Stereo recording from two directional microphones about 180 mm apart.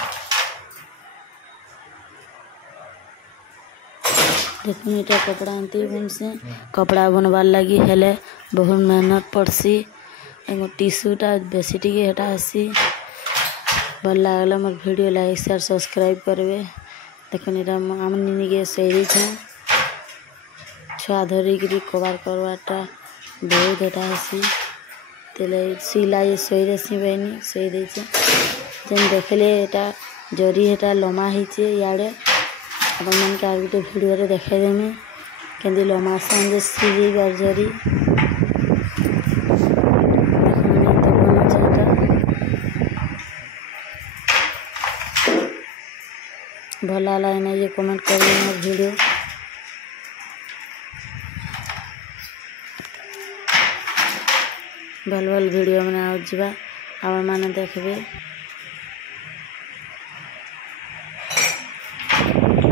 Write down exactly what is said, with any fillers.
देखिए इटा कपड़ा आनती बुन से कपड़ा बुनवार लगी हेले बहुत मेहनत पड़सी एगो टिश्यूटा बेसी टिके हेटा आसी भल लागला मोर वीडियो लाइक शेयर सब्सक्राइब करबे। देखिए इटा आम निनी के शैली छे छुआ धरिकी कबार करवाटा बहुत हेटा आसी तेले सिलाई सही देसी बहनी सही देचे जेन देखले एटा जरी हेटा लमा हिचे याडे अपन मन के आर गोटे वीडियो रे देखाई देमी केंदी लमा संगे सिली बार जरी भला लाइन ये कमेंट करिए मोर वीडियो भल भल वीडियो मैंने आज जावा आप मैंने देखबे।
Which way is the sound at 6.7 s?
65° left (ahead or behind).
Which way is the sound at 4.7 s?
40° left (ahead or behind).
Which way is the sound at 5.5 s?
25° left (ahead or behind).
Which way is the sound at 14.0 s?
50° left (ahead or behind).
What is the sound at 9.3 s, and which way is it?
Speech, 55° left (ahead or behind).